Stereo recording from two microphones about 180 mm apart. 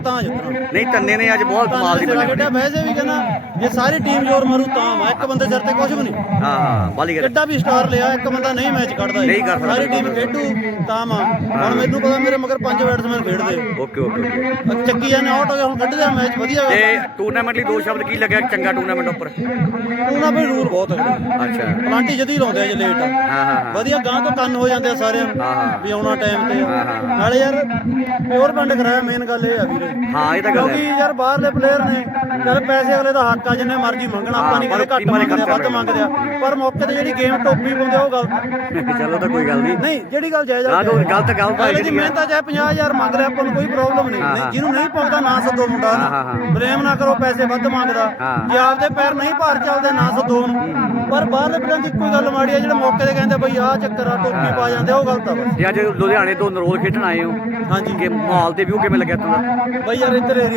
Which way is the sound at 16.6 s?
5° right (ahead or behind).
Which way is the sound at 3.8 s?
30° right (ahead or behind).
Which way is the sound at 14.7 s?
25° right (ahead or behind).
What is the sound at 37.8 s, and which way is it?
A man's voice, 10° right (ahead or behind).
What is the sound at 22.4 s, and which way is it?
A man's voice, 30° right (ahead or behind).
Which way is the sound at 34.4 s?
10° right (ahead or behind).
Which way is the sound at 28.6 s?
15° right (ahead or behind).